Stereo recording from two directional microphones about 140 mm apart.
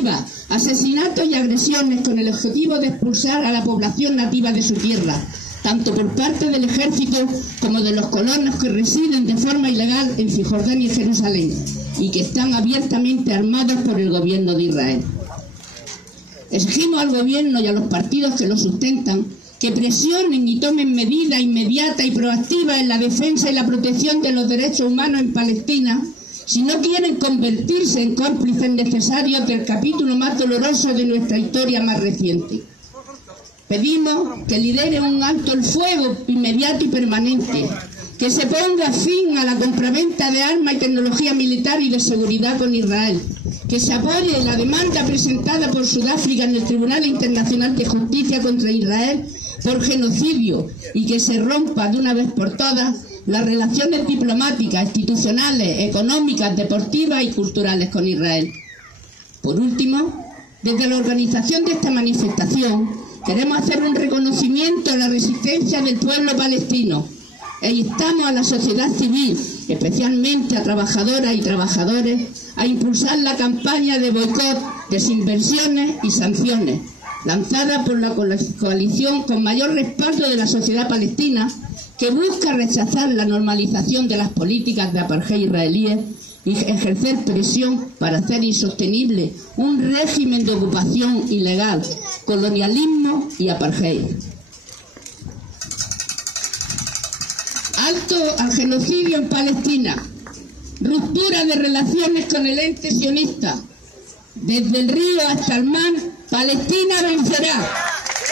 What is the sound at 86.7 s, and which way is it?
Speech, 80° right.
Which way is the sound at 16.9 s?
65° right (ahead or behind).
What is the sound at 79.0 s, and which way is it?
A man's voice, 75° right (ahead or behind).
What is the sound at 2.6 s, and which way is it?
A man's voice, 85° right.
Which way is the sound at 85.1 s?
90° right.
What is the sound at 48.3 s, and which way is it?
A woman's voice, 70° right (ahead or behind).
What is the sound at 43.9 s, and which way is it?
A woman's voice, 90° right.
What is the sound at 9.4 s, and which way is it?
Speech, 70° right (ahead or behind).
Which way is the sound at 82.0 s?
70° right (ahead or behind).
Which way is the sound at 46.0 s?
75° right (ahead or behind).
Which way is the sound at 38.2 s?
75° right (ahead or behind).